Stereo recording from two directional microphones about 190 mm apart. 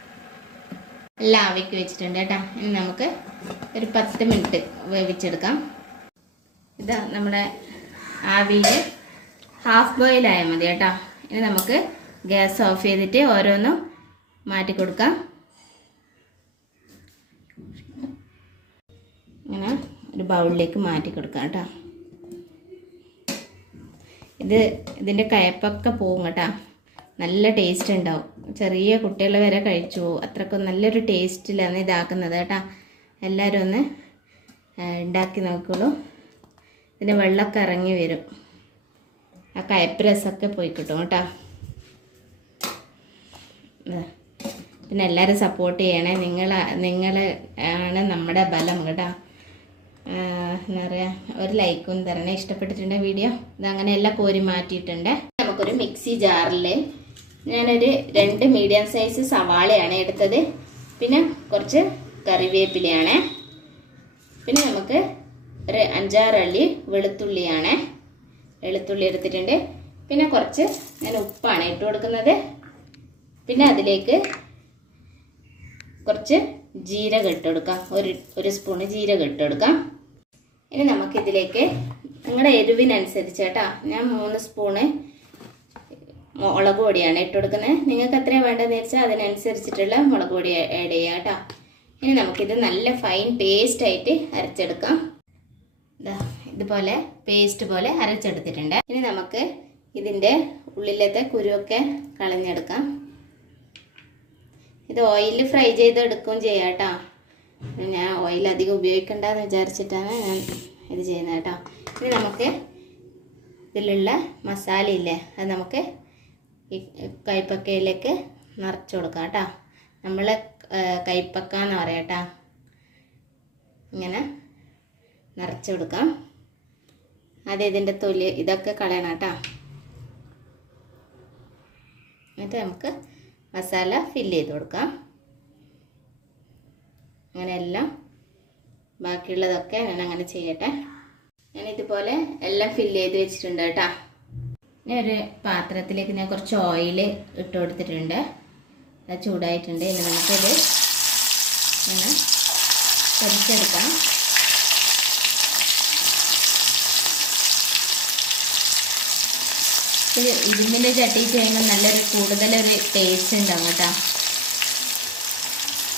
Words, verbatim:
എല്ലാം ആവിക്ക് വെച്ചിട്ടുണ്ട് കേട്ടോ. ഇനി നമുക്ക് ഒരു പത്ത് മിനിറ്റ് വേവിച്ചെടുക്കാം. ഇതാ നമ്മുടെ ആവിയിൽ ഹാഫ് ബോയിലായാൽ മതി കേട്ടോ. ഇനി നമുക്ക് ഗ്യാസ് ഓഫ് ചെയ്തിട്ട് ഓരോന്നും മാറ്റി കൊടുക്കാം. ഇങ്ങനെ ഒരു ബൗളിലേക്ക് മാറ്റി കൊടുക്കാം കേട്ടോ. ഇത് ഇതിൻ്റെ കയപ്പൊക്കെ പോകും കേട്ടോ. നല്ല ടേസ്റ്റ് ഉണ്ടാവും. ചെറിയ കുട്ടികൾ വരെ കഴിച്ചു. അത്രക്കും നല്ലൊരു ടേസ്റ്റിലാണ് ഇതാക്കുന്നത് കേട്ടോ. എല്ലാവരും ഒന്ന് ഉണ്ടാക്കി നോക്കുള്ളൂ. ഇതിൻ്റെ വെള്ളമൊക്കെ ഇറങ്ങി വരും. ആ കയപ്പ് രസമൊക്കെ പോയി കിട്ടും കേട്ടോ. പിന്നെ എല്ലാവരും സപ്പോർട്ട് ചെയ്യണേ. നിങ്ങൾ നിങ്ങൾ ആണ് നമ്മുടെ ബലം കേട്ടോ. എന്താ പറയുക, ഒരു ലൈക്കും തരണേ. ഇഷ്ടപ്പെട്ടിട്ടുണ്ട് വീഡിയോ. ഇതങ്ങനെ എല്ലാം കോരി മാറ്റിയിട്ടുണ്ട്. നമുക്കൊരു മിക്സി ജാറിൽ ഞാനൊരു രണ്ട് മീഡിയം സൈസ് സവാളയാണ് എടുത്തത്. പിന്നെ കുറച്ച് കറിവേപ്പിലയാണ്. പിന്നെ നമുക്ക് ഒരു അഞ്ചാറള്ളി വെളുത്തുള്ളിയാണ് വെളുത്തുള്ളി എടുത്തിട്ടുണ്ട്. പിന്നെ കുറച്ച് ഞാൻ ഉപ്പാണ് ഇട്ട് കൊടുക്കുന്നത്. പിന്നെ അതിലേക്ക് കുറച്ച് ജീരകം ഇട്ട് കൊടുക്കാം. ഒരു ഒരു സ്പൂണ് ജീരകം ഇട്ട് കൊടുക്കാം. ഇനി നമുക്കിതിലേക്ക് നിങ്ങളുടെ എരിവിനനുസരിച്ച് കേട്ടോ, ഞാൻ മൂന്ന് സ്പൂണ് മുളക് പൊടിയാണ് ഇട്ട് കൊടുക്കുന്നത്. നിങ്ങൾക്ക് എത്രയാണ് വേണ്ടതെന്ന് വെച്ചാൽ അതിനനുസരിച്ചിട്ടുള്ള മുളക് പൊടി ആഡ് ചെയ്യാം കേട്ടോ. ഇനി നമുക്കിത് നല്ല ഫൈൻ പേസ്റ്റ് ആയിട്ട് അരച്ചെടുക്കാം. ഇതാ ഇതുപോലെ പേസ്റ്റ് പോലെ അരച്ചെടുത്തിട്ടുണ്ട്. ഇനി നമുക്ക് ഇതിൻ്റെ ഉള്ളിലത്തെ കുരുവൊക്കെ കളഞ്ഞെടുക്കാം. ഇത് ഓയിലിൽ ഫ്രൈ ചെയ്തെടുക്കുകയും ചെയ്യാം കേട്ടോ. ഞാൻ ഓയിൽ അധികം ഉപയോഗിക്കണ്ടെന്ന് വിചാരിച്ചിട്ടാണ് ഞാൻ ഇത് ചെയ്യുന്നത് കേട്ടോ. ഇനി നമുക്ക് ഇതിലുള്ള മസാല ഇല്ലേ, അത് നമുക്ക് ഈ കൈപ്പക്കയിലേക്ക് നിറച്ച് കൊടുക്കാം കേട്ടോ. നമ്മൾ കൈപ്പക്ക എന്ന് പറയാം കേട്ടോ. ഇങ്ങനെ നിറച്ച് കൊടുക്കാം. ആദ്യം ഇതിൻ്റെ തൊലി ഇതൊക്കെ കളയണം കേട്ടോ. എന്നിട്ട് നമുക്ക് മസാല ഫില്ല് ചെയ്ത് കൊടുക്കാം. അങ്ങനെ എല്ലാം ബാക്കിയുള്ളതൊക്കെ ഞാൻ അങ്ങനെ ചെയ്യട്ടെ. ഞാൻ ഇതുപോലെ എല്ലാം ഫില്ല് ചെയ്ത് വെച്ചിട്ടുണ്ട് കേട്ടോ. ഇനി ഒരു പാത്രത്തിലേക്ക് ഞാൻ കുറച്ച് ഓയിൽ ഇട്ട് കൊടുത്തിട്ടുണ്ട്. അത് ചൂടായിട്ടുണ്ട്. ഇനി നമുക്കിത് ഇങ്ങനെ പൊരിച്ചെടുക്കാം. ഇരുമ്പിൻ്റെ ചട്ടി ചെയ്യുമ്പോൾ നല്ലൊരു കൂടുതലൊരു ടേസ്റ്റ് ഉണ്ടാകും കേട്ടോ.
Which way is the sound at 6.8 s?
55° right (ahead or behind).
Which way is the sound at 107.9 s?
40° right (ahead or behind).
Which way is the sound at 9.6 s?
55° right (ahead or behind).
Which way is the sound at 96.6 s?
50° right (ahead or behind).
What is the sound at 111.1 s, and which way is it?
A woman's voice, 40° right (ahead or behind).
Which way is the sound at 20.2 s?
45° right (ahead or behind).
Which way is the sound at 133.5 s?
40° right (ahead or behind).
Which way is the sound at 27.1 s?
50° right (ahead or behind).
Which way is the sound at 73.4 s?
45° right (ahead or behind).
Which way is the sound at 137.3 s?
45° right (ahead or behind).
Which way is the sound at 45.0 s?
50° right (ahead or behind).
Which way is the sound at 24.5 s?
50° right (ahead or behind).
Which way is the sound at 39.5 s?
50° right (ahead or behind).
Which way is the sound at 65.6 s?
40° right (ahead or behind).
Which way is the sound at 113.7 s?
40° right (ahead or behind).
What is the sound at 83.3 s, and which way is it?
A woman's voice, 45° right (ahead or behind).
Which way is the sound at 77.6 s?
35° right (ahead or behind).